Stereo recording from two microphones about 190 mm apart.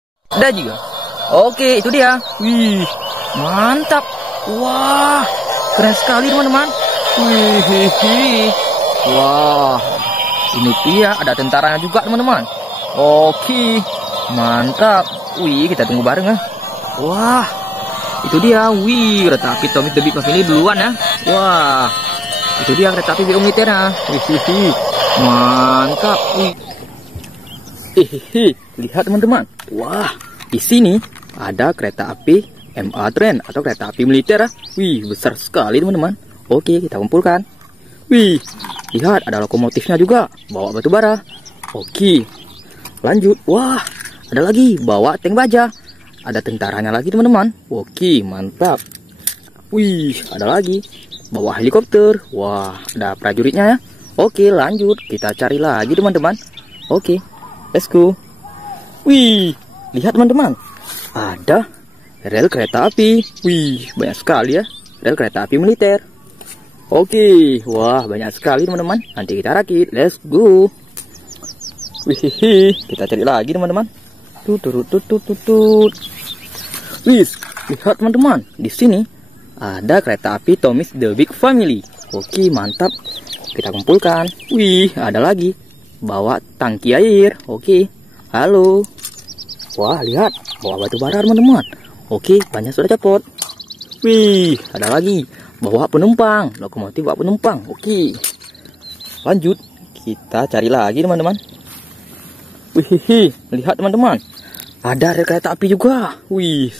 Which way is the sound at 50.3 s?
20° left (ahead or behind).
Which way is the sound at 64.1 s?
Centre (ahead or behind).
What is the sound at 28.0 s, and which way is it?
Speech, centre (ahead or behind).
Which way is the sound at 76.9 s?
20° left (ahead or behind).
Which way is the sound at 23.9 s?
Centre (ahead or behind).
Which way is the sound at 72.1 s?
Centre (ahead or behind).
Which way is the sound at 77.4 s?
Centre (ahead or behind).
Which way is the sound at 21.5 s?
20° left (ahead or behind).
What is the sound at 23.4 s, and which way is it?
Speech, 20° left (ahead or behind).